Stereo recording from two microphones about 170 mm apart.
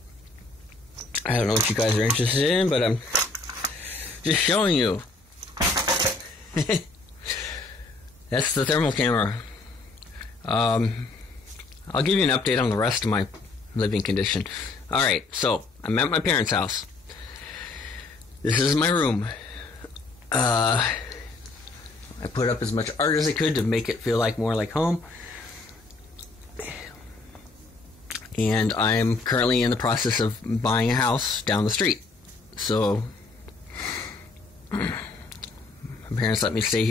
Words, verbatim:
I don't know what you guys are interested in, but I'm just showing you. That's the thermal camera. Um, I'll give you an update on the rest of my living condition. Alright, so I'm at my parents' house. This is my room. Uh, I put up as much art as I could to make it feel like more like home. And I'm currently in the process of buying a house down the street. So my parents let me stay here.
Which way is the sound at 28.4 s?
5° left (ahead or behind).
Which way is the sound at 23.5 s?
Centre (ahead or behind).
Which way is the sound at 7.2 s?
20° left (ahead or behind).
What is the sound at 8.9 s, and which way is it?
Speech, 10° left (ahead or behind).